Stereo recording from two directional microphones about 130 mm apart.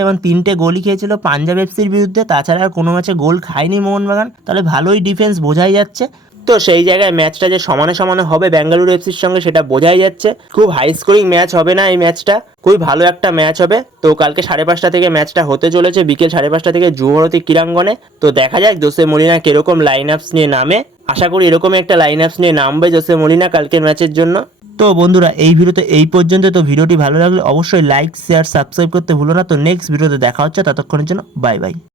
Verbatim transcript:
এবং তিনটে গোলই খেয়েছিল পাঞ্জাব এফসির বিরুদ্ধে, তাছাড়া আর কোনো ম্যাচে গোল খায়নি মোহনবাগান। তাহলে ভালোই ডিফেন্স বোঝাই যাচ্ছে। তো সেই জায়গায় ম্যাচটা যে সমানে সমানে হবে বেঙ্গালুরু এফসির সঙ্গে সেটা বোঝাই যাচ্ছে। খুব হাই স্কোরিং ম্যাচ হবে না এই ম্যাচটা, খুবই ভালো একটা ম্যাচ হবে। তো কালকে সাড়ে পাঁচটা থেকে ম্যাচটা হতে চলেছে, বিকেল সাড়ে পাঁচটা থেকে যুবভারতী ক্রীড়াঙ্গনে। তো দেখা যাক জোসে মলিনা কিরকম লাইন আপস নিয়ে নামে। আশা করি এরকম একটা লাইন আপস নিয়ে নামবে জোসে মলিনা কালকের ম্যাচের জন্য। তো বন্ধুরা এই ভিডিওতে এই পর্যন্ত। তো ভিডিওটি ভালো লাগলে অবশ্যই লাইক শেয়ার সাবস্ক্রাইব করতে ভুলো না। তো নেক্সট ভিডিওতে দেখা হচ্ছে, ততক্ষণের জন্য বাই বাই।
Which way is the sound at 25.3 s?
55° right (ahead or behind).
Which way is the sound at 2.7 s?
20° right (ahead or behind).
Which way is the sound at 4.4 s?
35° right (ahead or behind).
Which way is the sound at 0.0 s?
25° right (ahead or behind).